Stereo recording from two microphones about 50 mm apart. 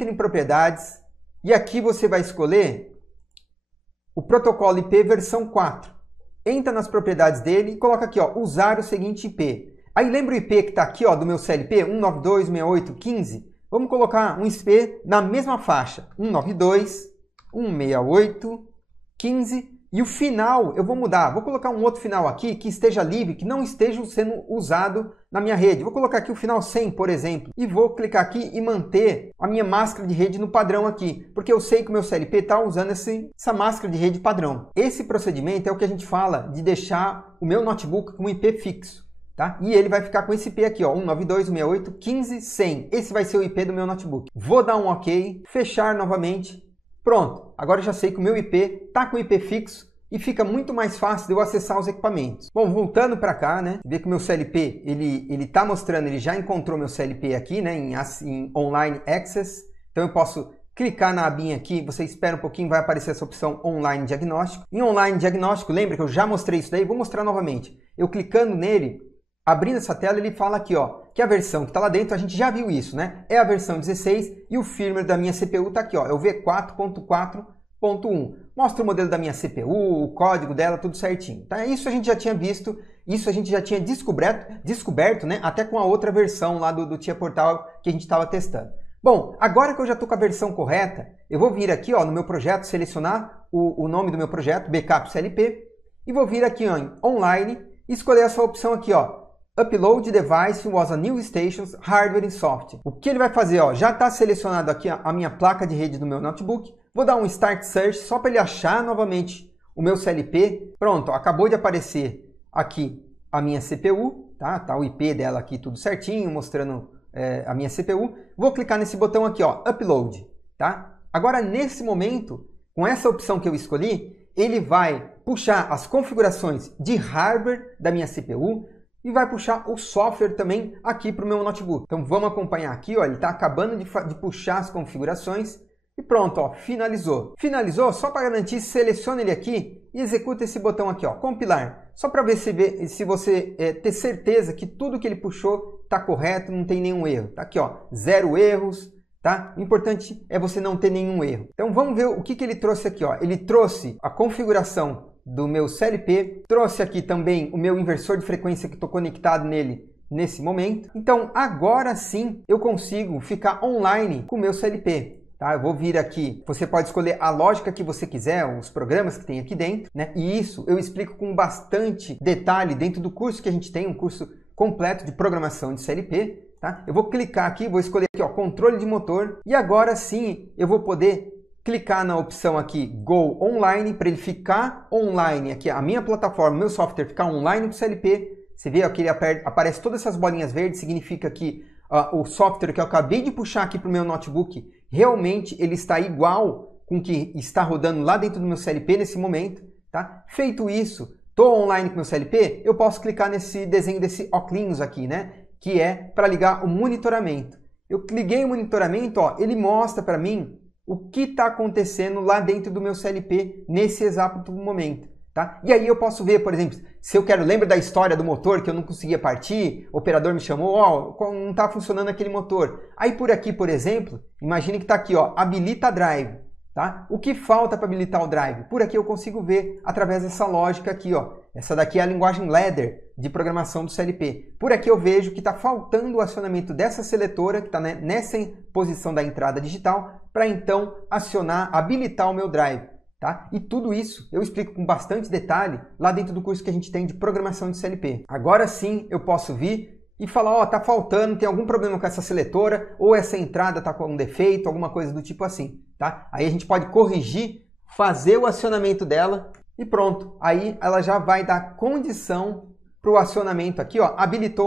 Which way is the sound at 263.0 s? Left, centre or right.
Centre.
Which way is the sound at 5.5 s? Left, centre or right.
Right.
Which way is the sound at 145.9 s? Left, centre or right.
Right.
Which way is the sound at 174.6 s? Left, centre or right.
Centre.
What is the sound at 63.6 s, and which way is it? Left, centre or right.
Speech, right.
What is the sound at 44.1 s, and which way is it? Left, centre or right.
Speech, right.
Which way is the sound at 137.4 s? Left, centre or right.
Right.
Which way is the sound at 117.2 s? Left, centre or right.
Right.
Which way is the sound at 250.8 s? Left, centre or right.
Centre.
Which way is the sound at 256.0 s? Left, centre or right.
Centre.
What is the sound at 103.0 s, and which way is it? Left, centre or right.
A man's voice, right.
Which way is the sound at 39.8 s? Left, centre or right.
Centre.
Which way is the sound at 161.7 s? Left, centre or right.
Centre.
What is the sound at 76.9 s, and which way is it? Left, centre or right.
Speech, right.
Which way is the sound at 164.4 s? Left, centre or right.
Right.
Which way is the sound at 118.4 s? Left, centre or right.
Centre.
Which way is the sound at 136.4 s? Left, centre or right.
Centre.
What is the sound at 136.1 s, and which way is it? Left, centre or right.
Speech, right.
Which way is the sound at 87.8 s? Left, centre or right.
Centre.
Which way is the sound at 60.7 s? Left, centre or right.
Right.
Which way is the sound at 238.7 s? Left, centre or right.
Right.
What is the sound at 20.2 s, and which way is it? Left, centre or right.
Speech, centre.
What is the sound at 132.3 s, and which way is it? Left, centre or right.
Speech, centre.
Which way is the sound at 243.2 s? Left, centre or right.
Right.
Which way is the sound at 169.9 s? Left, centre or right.
Right.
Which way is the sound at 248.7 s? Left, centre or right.
Centre.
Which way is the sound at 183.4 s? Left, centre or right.
Centre.